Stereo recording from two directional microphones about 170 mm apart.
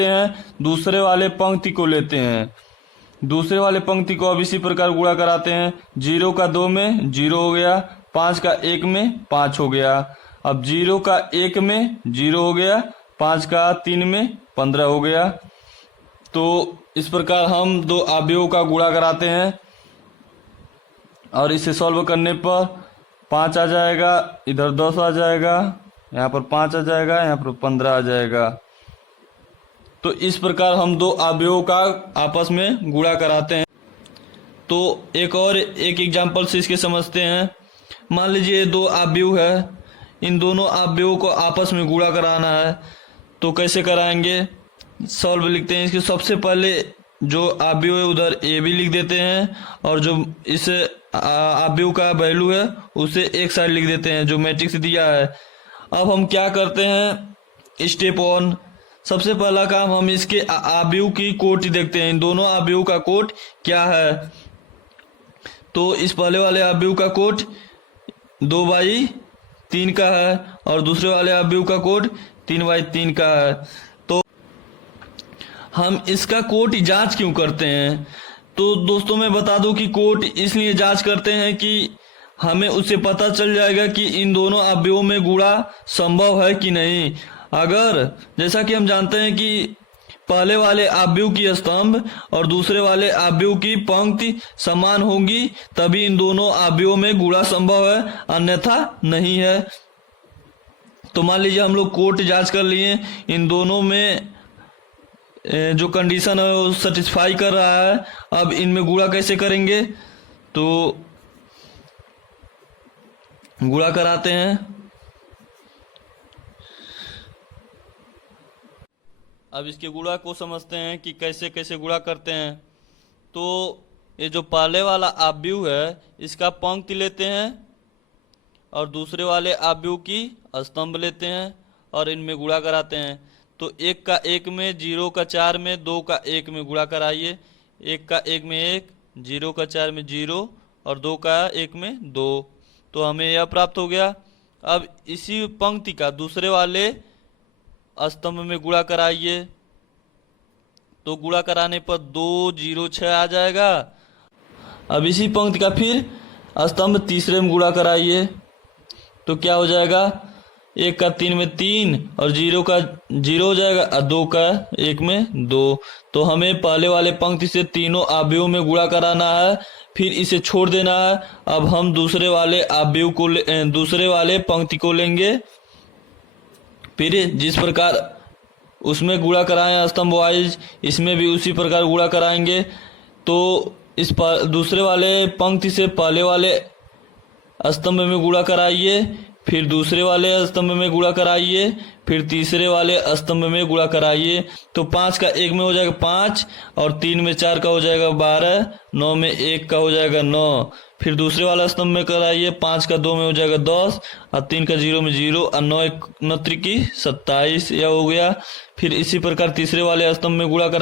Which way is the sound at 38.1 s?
60° left (ahead or behind).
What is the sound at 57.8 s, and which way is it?
A man's voice, 50° left (ahead or behind).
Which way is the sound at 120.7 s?
30° left (ahead or behind).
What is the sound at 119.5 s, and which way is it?
A man's voice, 30° left (ahead or behind).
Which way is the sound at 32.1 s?
45° left (ahead or behind).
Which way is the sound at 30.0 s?
20° left (ahead or behind).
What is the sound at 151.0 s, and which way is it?
A man's voice, 35° left (ahead or behind).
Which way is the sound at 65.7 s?
60° left (ahead or behind).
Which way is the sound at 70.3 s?
65° left (ahead or behind).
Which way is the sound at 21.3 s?
25° left (ahead or behind).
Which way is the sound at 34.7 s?
50° left (ahead or behind).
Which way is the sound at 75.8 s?
60° left (ahead or behind).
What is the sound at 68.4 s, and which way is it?
A man's voice, 60° left (ahead or behind).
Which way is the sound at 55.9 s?
50° left (ahead or behind).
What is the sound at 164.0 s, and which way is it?
Speech, 35° left (ahead or behind).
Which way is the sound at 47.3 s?
60° left (ahead or behind).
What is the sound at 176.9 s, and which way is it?
Speech, 40° left (ahead or behind).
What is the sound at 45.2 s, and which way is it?
A man's voice, 60° left (ahead or behind).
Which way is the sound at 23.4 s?
20° left (ahead or behind).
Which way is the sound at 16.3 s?
30° left (ahead or behind).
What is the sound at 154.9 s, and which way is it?
A man's voice, 30° left (ahead or behind).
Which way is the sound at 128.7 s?
35° left (ahead or behind).